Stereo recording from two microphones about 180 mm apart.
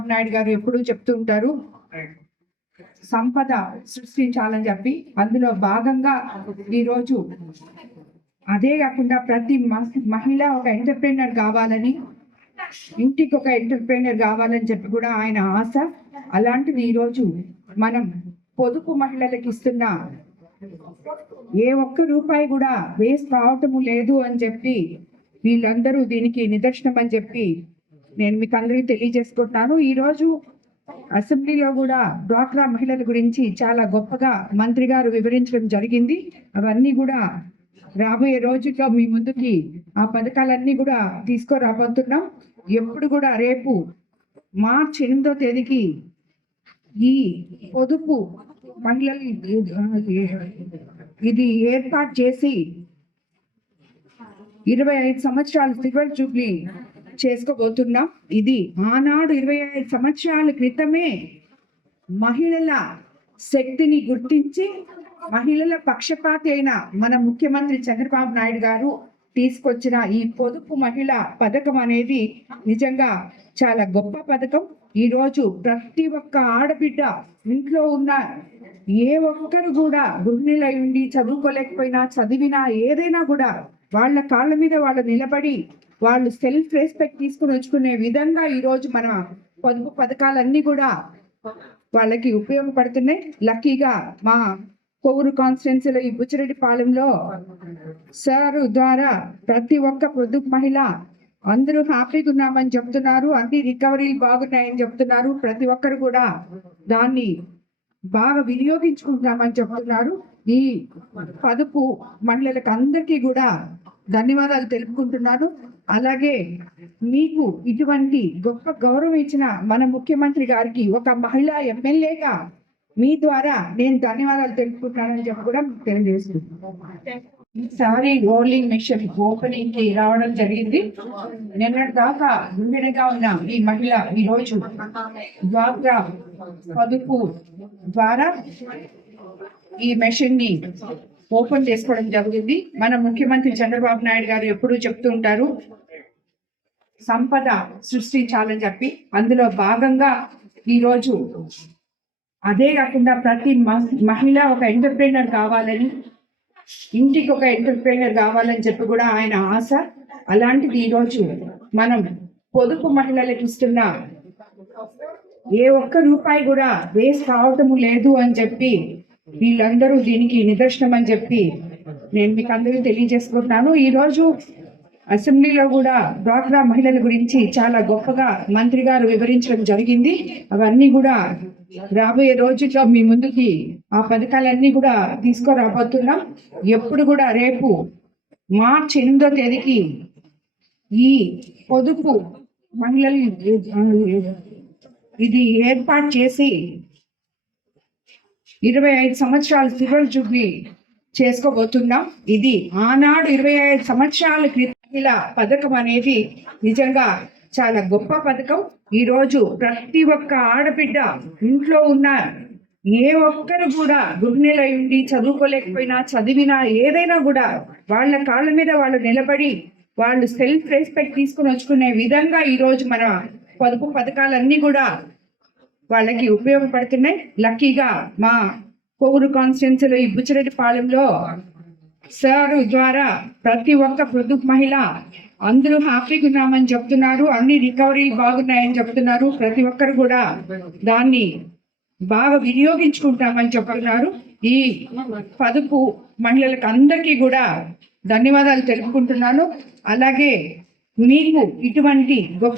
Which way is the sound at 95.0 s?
55° left (ahead or behind).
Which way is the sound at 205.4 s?
55° right (ahead or behind).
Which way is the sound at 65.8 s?
50° left (ahead or behind).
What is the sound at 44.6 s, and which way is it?
Speech, 55° left (ahead or behind).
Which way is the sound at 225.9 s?
55° right (ahead or behind).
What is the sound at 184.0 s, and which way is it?
Speech, 65° right (ahead or behind).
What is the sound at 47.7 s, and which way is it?
Speech, 45° left (ahead or behind).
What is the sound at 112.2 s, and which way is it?
A woman's voice, 50° left (ahead or behind).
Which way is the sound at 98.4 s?
55° left (ahead or behind).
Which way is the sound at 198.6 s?
65° right (ahead or behind).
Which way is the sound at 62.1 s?
50° left (ahead or behind).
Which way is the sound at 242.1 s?
55° right (ahead or behind).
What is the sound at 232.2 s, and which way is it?
A woman's voice, 50° right (ahead or behind).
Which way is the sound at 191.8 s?
60° right (ahead or behind).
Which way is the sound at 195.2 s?
65° right (ahead or behind).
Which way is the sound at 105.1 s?
55° left (ahead or behind).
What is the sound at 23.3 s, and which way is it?
A man's voice, 50° left (ahead or behind).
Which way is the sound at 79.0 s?
60° left (ahead or behind).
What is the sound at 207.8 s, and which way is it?
Speech, 60° right (ahead or behind).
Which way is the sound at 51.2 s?
55° left (ahead or behind).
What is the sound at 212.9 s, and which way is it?
A woman's voice, 55° right (ahead or behind).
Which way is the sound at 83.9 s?
50° left (ahead or behind).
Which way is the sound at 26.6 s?
55° left (ahead or behind).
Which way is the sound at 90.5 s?
55° left (ahead or behind).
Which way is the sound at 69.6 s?
45° left (ahead or behind).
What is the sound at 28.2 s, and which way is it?
A man's voice, 50° left (ahead or behind).